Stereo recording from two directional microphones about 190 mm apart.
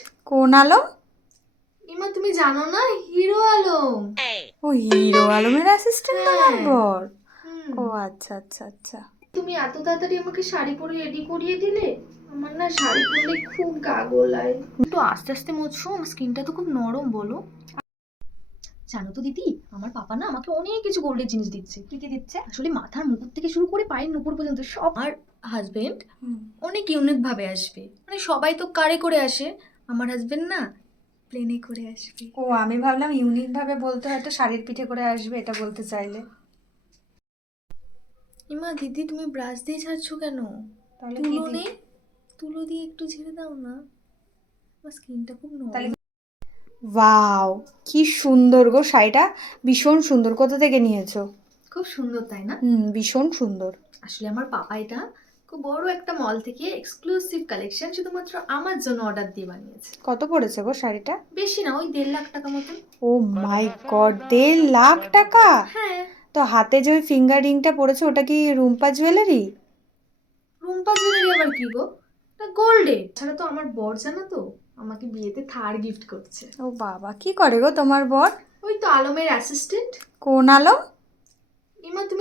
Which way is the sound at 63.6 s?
Centre (ahead or behind).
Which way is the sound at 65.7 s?
5° right (ahead or behind).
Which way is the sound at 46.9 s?
15° right (ahead or behind).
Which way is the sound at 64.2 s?
20° right (ahead or behind).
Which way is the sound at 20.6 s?
15° right (ahead or behind).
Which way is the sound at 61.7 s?
10° right (ahead or behind).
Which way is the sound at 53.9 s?
5° right (ahead or behind).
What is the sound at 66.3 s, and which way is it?
A woman's voice, 20° right (ahead or behind).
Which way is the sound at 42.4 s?
10° right (ahead or behind).